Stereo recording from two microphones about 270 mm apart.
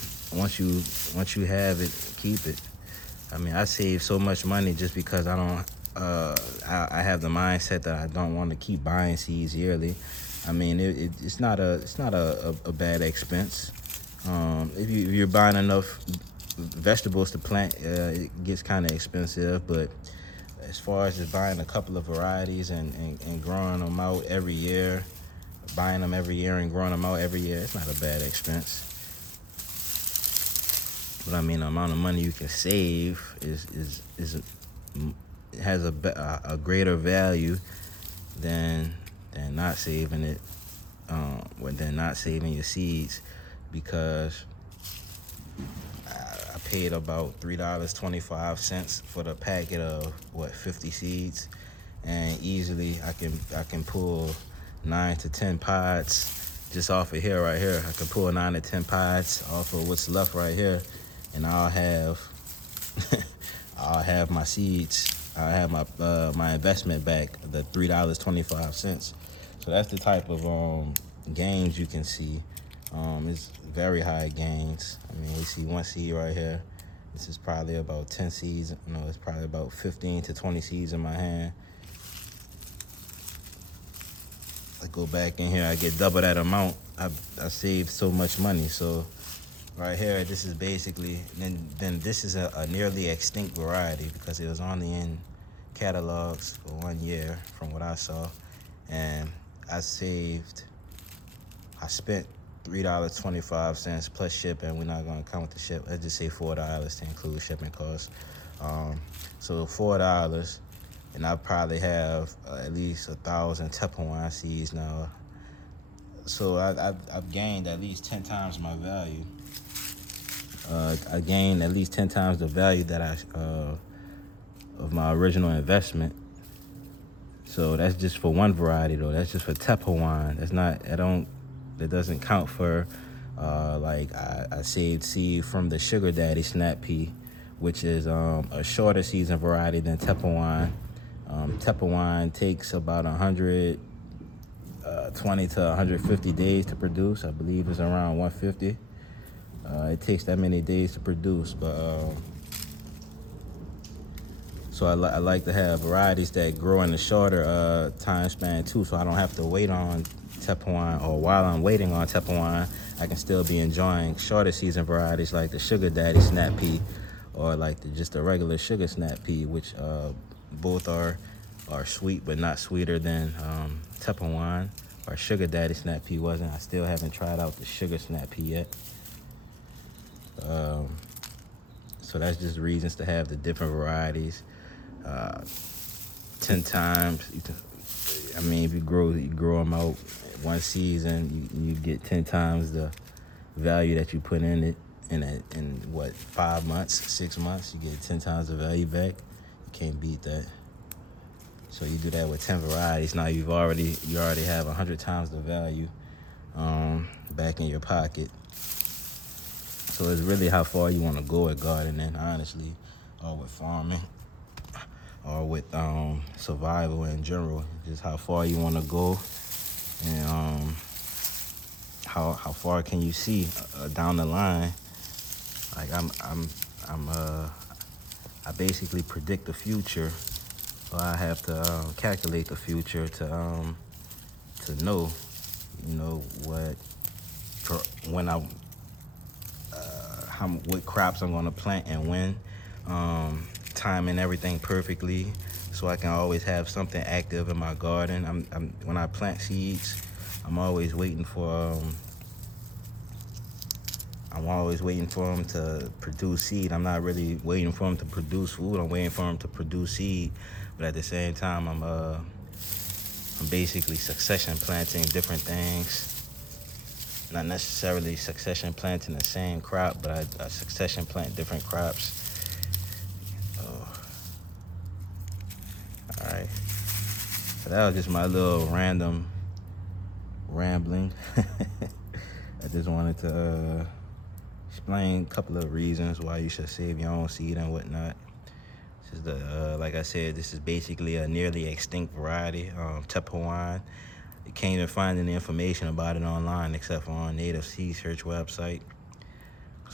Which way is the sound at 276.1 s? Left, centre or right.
Centre.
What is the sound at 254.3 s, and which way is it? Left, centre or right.
Speech, centre.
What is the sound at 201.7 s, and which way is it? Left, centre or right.
Speech, centre.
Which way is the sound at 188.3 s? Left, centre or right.
Centre.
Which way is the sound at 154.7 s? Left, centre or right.
Centre.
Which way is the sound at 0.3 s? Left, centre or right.
Centre.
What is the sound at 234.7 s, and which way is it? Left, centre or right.
Speech, centre.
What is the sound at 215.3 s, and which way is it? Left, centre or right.
Speech, centre.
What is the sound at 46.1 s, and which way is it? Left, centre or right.
Speech, centre.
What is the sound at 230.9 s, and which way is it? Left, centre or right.
Speech, centre.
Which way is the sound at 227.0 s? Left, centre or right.
Centre.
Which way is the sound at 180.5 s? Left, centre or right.
Centre.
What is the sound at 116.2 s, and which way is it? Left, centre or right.
Speech, centre.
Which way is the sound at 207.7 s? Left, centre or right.
Centre.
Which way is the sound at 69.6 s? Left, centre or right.
Centre.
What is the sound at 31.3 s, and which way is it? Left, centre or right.
Speech, centre.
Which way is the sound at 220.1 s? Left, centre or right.
Centre.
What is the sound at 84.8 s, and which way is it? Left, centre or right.
Speech, centre.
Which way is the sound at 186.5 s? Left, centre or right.
Centre.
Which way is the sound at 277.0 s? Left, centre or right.
Centre.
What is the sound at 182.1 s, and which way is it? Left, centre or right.
Speech, centre.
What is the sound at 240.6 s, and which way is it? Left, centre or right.
Speech, centre.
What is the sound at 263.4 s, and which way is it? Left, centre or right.
Speech, centre.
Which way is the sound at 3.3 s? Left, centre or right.
Centre.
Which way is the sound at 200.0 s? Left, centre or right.
Centre.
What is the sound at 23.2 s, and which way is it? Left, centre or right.
Speech, centre.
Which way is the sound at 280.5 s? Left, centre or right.
Centre.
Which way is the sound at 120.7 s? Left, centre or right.
Centre.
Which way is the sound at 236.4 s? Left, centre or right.
Centre.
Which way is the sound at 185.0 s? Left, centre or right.
Centre.